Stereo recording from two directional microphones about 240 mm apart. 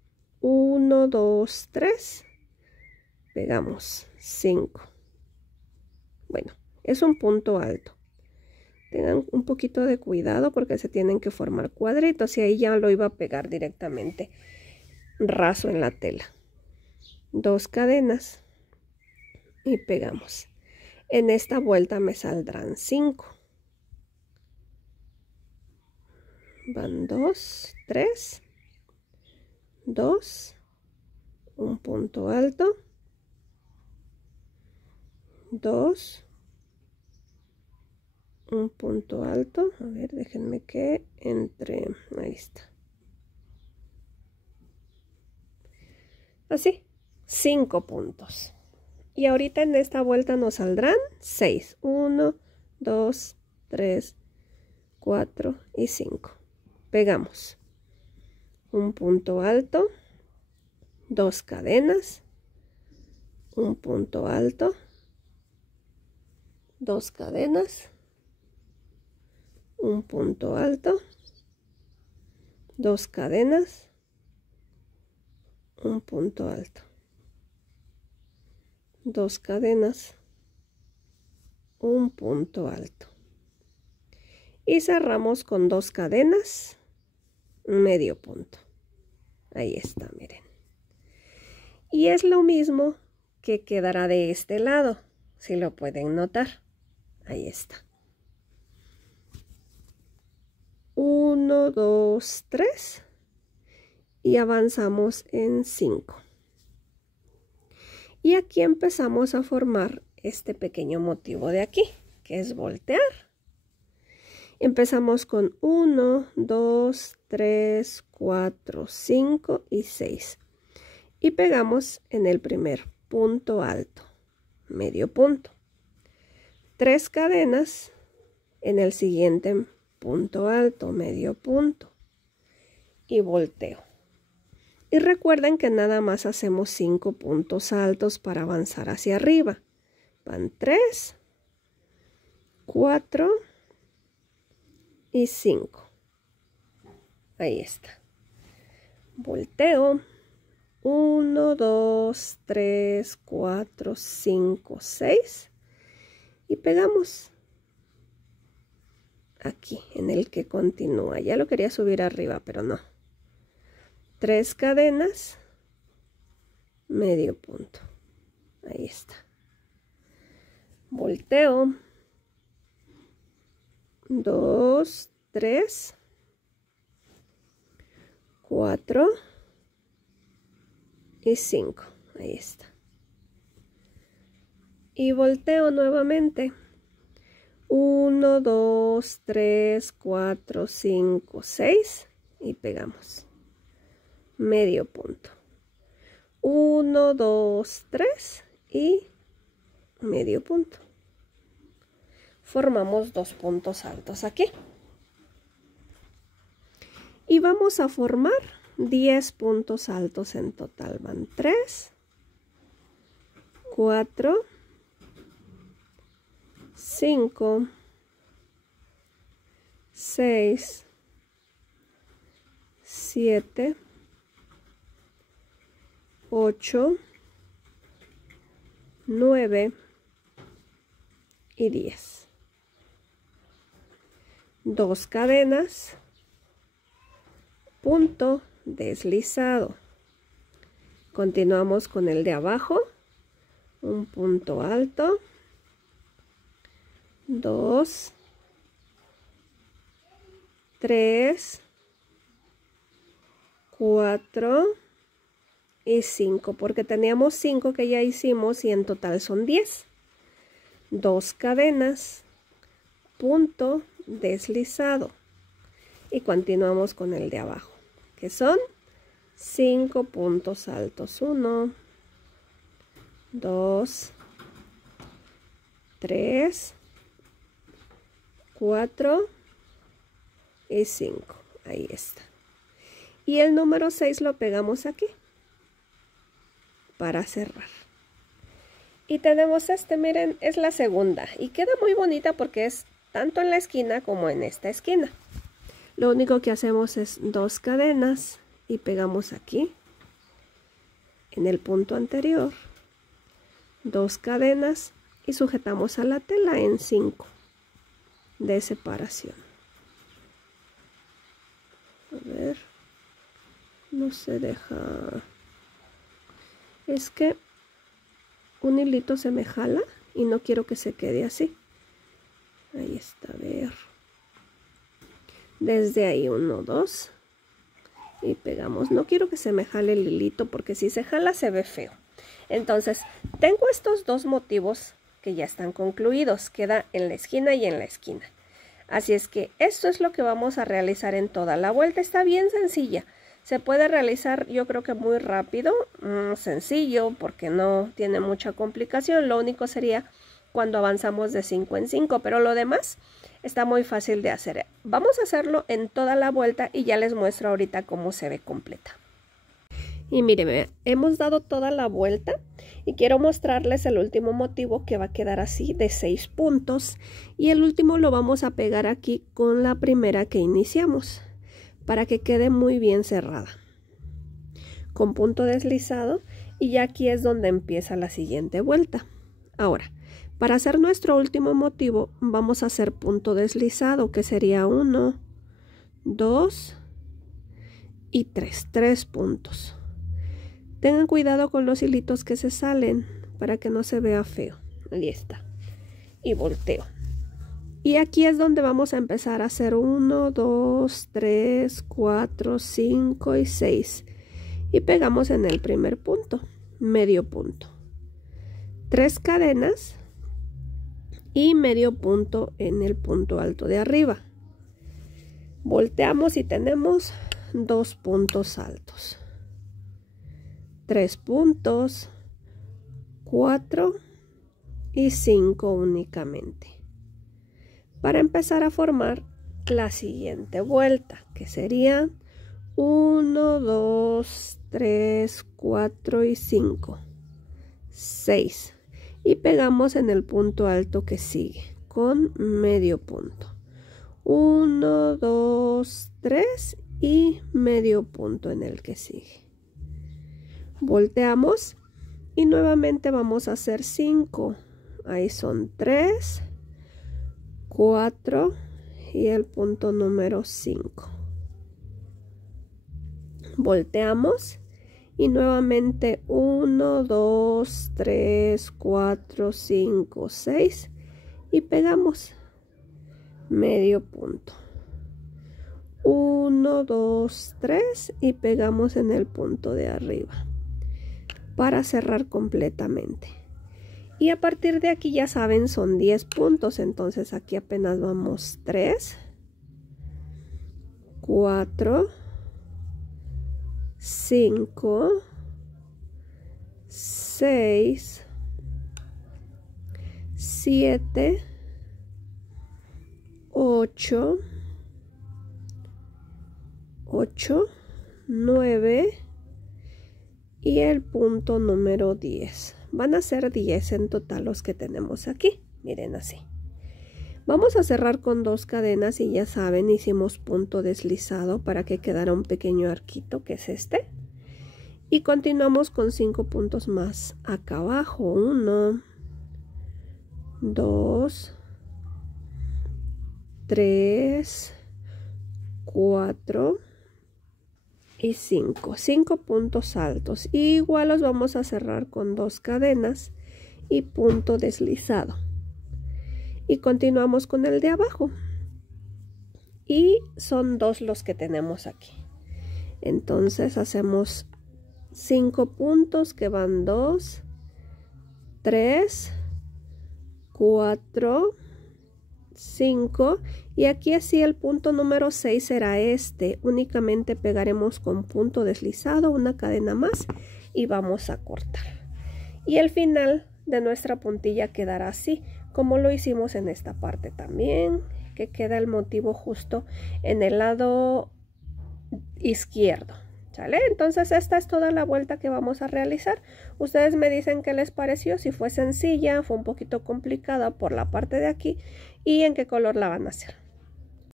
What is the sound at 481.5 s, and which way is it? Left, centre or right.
A woman's voice, centre.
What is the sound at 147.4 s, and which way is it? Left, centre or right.
Speech, centre.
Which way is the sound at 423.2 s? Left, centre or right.
Centre.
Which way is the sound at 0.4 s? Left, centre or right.
Centre.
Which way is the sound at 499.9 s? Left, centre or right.
Centre.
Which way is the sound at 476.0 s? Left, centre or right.
Centre.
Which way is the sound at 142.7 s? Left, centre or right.
Centre.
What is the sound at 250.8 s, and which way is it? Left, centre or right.
Speech, centre.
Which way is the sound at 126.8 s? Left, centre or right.
Centre.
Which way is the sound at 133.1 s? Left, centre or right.
Centre.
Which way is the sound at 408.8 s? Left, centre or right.
Centre.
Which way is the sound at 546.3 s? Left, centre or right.
Centre.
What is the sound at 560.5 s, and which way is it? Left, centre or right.
A woman's voice, centre.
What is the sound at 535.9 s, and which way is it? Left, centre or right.
Speech, centre.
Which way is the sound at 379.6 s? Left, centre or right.
Centre.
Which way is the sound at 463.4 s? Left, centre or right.
Centre.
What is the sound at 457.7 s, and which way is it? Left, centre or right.
Speech, centre.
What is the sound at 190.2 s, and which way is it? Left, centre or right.
Speech, centre.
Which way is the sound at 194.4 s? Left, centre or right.
Centre.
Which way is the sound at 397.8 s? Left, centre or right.
Centre.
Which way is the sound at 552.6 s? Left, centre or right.
Centre.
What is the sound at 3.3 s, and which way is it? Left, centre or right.
Speech, centre.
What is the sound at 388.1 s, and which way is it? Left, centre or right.
A woman's voice, centre.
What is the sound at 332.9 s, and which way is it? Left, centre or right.
A woman's voice, centre.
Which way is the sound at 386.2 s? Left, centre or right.
Centre.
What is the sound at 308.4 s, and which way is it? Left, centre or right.
Speech, centre.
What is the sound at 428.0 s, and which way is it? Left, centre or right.
A woman's voice, centre.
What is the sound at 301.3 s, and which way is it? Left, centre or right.
Speech, centre.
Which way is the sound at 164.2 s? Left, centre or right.
Centre.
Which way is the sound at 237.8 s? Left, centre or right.
Centre.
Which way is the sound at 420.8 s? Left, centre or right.
Centre.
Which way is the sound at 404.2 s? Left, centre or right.
Centre.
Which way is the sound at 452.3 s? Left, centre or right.
Centre.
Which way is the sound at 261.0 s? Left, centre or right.
Centre.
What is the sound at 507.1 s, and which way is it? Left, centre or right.
A woman's voice, centre.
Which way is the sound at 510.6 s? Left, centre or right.
Centre.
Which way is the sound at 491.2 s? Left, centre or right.
Centre.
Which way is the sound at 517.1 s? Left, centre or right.
Centre.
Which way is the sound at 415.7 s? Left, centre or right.
Centre.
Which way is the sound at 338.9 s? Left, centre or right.
Centre.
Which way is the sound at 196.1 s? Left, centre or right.
Centre.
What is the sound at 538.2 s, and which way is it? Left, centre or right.
Speech, centre.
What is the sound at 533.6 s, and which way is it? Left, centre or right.
Speech, centre.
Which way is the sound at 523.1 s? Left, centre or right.
Centre.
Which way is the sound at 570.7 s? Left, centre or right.
Centre.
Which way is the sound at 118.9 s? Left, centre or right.
Centre.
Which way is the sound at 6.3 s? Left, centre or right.
Centre.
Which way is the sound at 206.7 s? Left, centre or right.
Centre.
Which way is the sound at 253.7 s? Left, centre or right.
Centre.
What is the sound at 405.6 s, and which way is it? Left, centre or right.
Speech, centre.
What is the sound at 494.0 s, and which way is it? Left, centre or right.
A woman's voice, centre.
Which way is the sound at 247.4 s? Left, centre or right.
Centre.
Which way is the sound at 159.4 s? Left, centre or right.
Centre.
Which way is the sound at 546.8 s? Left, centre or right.
Centre.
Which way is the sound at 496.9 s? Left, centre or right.
Centre.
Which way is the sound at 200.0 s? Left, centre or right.
Centre.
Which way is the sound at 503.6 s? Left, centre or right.
Centre.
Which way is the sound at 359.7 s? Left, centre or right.
Centre.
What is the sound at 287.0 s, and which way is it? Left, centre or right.
Speech, centre.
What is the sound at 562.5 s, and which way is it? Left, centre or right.
A woman's voice, centre.